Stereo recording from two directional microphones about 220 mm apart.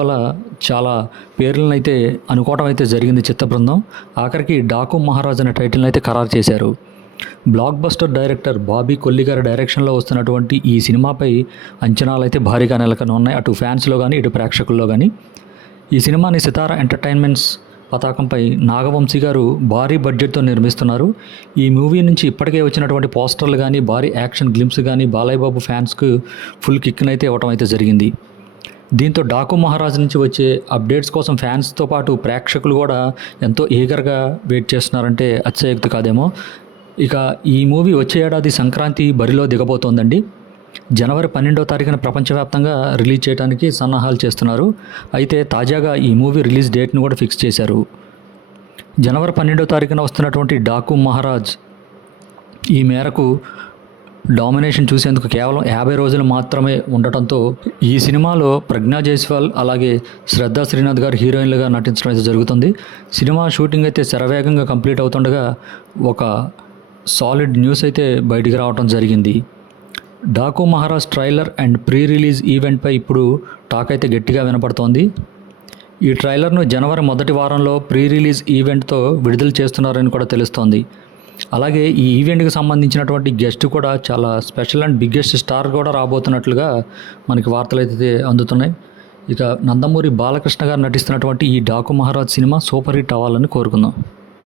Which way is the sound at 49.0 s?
50° right (ahead or behind).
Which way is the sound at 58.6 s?
45° right (ahead or behind).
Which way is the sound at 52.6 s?
50° right (ahead or behind).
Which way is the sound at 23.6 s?
40° right (ahead or behind).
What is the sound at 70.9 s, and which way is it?
Speech, 45° right (ahead or behind).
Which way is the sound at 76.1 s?
50° right (ahead or behind).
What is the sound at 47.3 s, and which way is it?
Speech, 45° right (ahead or behind).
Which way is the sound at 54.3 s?
50° right (ahead or behind).